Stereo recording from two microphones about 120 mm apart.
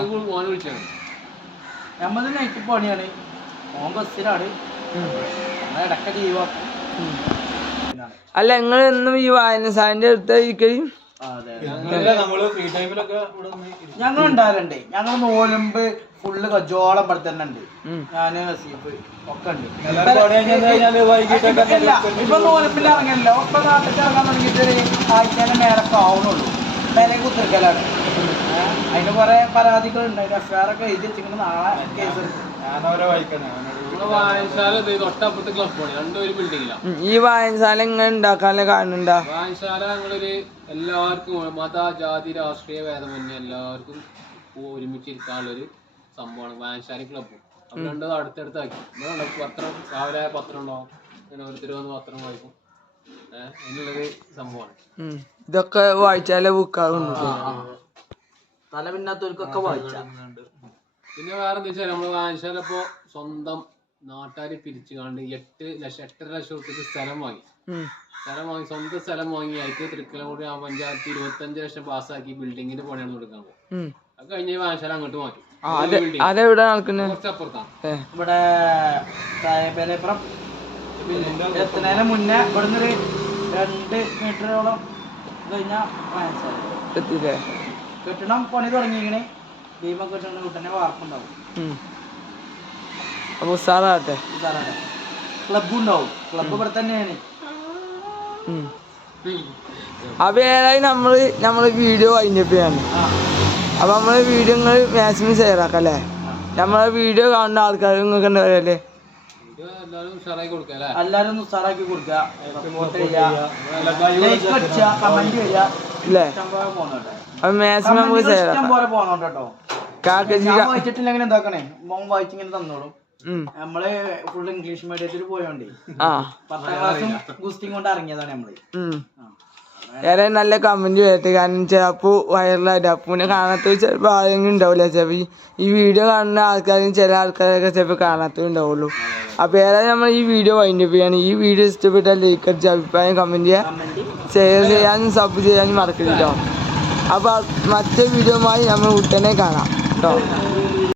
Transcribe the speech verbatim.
ഓനെ വിളിച്ചാണ് നമ്മൾ നൈറ്റ് പണിയാണ് ഓൻ ബസ്സിലാണ് ഇടയ്ക്ക് ലീവാക്കും. അല്ല നിങ്ങൾ എന്നും ഈ വായനശാലന്റെ അടുത്തായിരിക്കും? ഞങ്ങൾ ഉണ്ടാകലുണ്ട്. ഞങ്ങൾ നോലുമ്പ് ഫുള്ള് കജോളം ഇവിടെ തന്നെ ഉണ്ട്. ഞാന് നസീഫ് ഒക്കെ ഉണ്ട്. ഇപ്പൊ നോലമ്പിൽ ഇറങ്ങല്ലോ. ഇപ്പൊ നാട്ടിൽ ഇറങ്ങാൻ തുടങ്ങിയിട്ട് ആഴ്ചേനെ മേലൊക്കെ ആവണുള്ളൂ. മേലെ കുത്തിരിക്കലാണ്. അതിന് കുറെ പരാതികൾ ഉണ്ട്. അതിന്റെ എഫ് ഐ ആർ ഒക്കെ എഴുതി വെച്ചിട്ട് നാളെ കേസ് ഈ വായനശാല ഇങ്ങനെ ഉണ്ടാക്കാനുള്ള കാരണം എന്താ? വായനശാല ഞങ്ങളൊരു എല്ലാവർക്കും മത ജാതി രാഷ്ട്രീയ ഭേദമന്യേ എല്ലാവർക്കും ഒരുമിച്ചിരിക്കാനുള്ളൊരു സംഭവമാണ് വായനശാല ക്ലബ്ബ്. അപ്പൊ രണ്ടത് അടുത്തടുത്താക്കി പത്രം രാവിലെ പത്രം ഉണ്ടാവും. അങ്ങനെ ഓരോരുത്തർ വന്ന് പത്രം വായിക്കും. ഏഹ് അതിനുള്ളൊരു സംഭവമാണ്. ഇതൊക്കെ വായിച്ചാലേ ബുക്കാകുന്നുണ്ട്. തല പിന്നാത്തവർക്കൊക്കെ വായിച്ചാ. പിന്നെ വേറെ എന്താ വെച്ചാൽ നമ്മള് വായനശാല ഇപ്പോ സ്വന്തം നാട്ടുകാരെ പിരിച്ചു കണ്ട് എട്ട് ലക്ഷം എട്ടര ലക്ഷം റുപ്യക്ക് സ്ഥലം വാങ്ങി സ്ഥലം വാങ്ങി സ്വന്തം സ്ഥലം വാങ്ങി ആയിട്ട് തൃക്കലങ്കോട് പഞ്ചായത്ത് ഇരുപത്തി അഞ്ച് ലക്ഷം പാസ്സാക്കി ബിൽഡിങ്ങിന്റെ പണിയാണ് കൊടുക്കാൻ പോകും. അത് കഴിഞ്ഞ വായനശാല അങ്ങോട്ട് മാറ്റും. കുറച്ചപ്പുറത്താണ് ഇവിടെ എത്തുന്നതിന് മുന്നേ ഇവിടുന്ന് ഒരു രണ്ട് മീറ്ററോളം കഴിഞ്ഞ വായനശാല എത്തിയില്ലേ. കെട്ടിടം പണി തുടങ്ങിയിങ്ങനെ ദീപം കെട്ടിട കുട്ടനെ വാർപ്പുണ്ടാവും. അപ്പൊ ഉസാറാട്ടെ ക്ലബ് ഉണ്ടാവും. ക്ലബ് ഇവിടെ തന്നെയാണ്. അപ്പൊ ഏതായാലും നമ്മള് നമ്മള് വീഡിയോ കഴിഞ്ഞപ്പോഴാണ്. അപ്പൊ നമ്മള് വീഡിയോ നിങ്ങൾ മാക്സിമം ഷെയർ ആക്കാം അല്ലേ? നമ്മളെ വീഡിയോ കാണുന്ന ആൾക്കാർ നിങ്ങൾക്ക് എന്താ പറയല്ലേ? എല്ലാരും ഉസാറാക്കി കൊടുക്കുക, അപ്പൊ മാക്സിമം നമുക്ക് ഷെയർ ആക്കാം. വായിച്ചിട്ടില്ലെങ്കിൽ എന്താക്കണേ മോൻ വായിച്ചിങ്ങനെ തന്നോളും. നമ്മള് ഫുൾ ഇംഗ്ലീഷ് മീഡിയത്തിൽ പോയോണ്ടേ പത്താം ക്ലാസ്സും ഗുസ്തിയും കൊണ്ട് ഇറങ്ങിയതാണ് നമ്മള്. ഏറെ നല്ല കമന്റ് വരട്ടെ. കാരണം ചിലപ്പോ വൈറലായിട്ട് അപ്പൂനെ കാണാത്ത ചിലപ്പോ ആരെങ്കിലും ഉണ്ടാവില്ല. ചിലപ്പോ ഈ വീഡിയോ കാണുന്ന ആൾക്കാരും ചില ആൾക്കാരൊക്കെ ചിലപ്പോ കാണാത്തേ ഉണ്ടാവുള്ളൂ. അപ്പൊ ഏതായാലും നമ്മൾ ഈ വീഡിയോ വൈൻഡപ്പ് ചെയ്യാണ്. ഈ വീഡിയോ ഇഷ്ടപ്പെട്ടാൽ ലൈക്ക് അടിച്ച് അഭിപ്രായം കമന്റ് ചെയ്യാം, ഷെയർ ചെയ്യാനും സബ് ചെയ്യാനും മറക്കരുത്. അപ്പൊ മറ്റേ വീഡിയോയുമായി നമ്മൾ ഉടനെ കാണാം കേട്ടോ.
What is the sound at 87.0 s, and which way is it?
A man's voice, 15° right (ahead or behind).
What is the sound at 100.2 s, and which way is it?
Speech, 15° right (ahead or behind).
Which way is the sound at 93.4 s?
15° right (ahead or behind).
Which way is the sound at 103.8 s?
20° right (ahead or behind).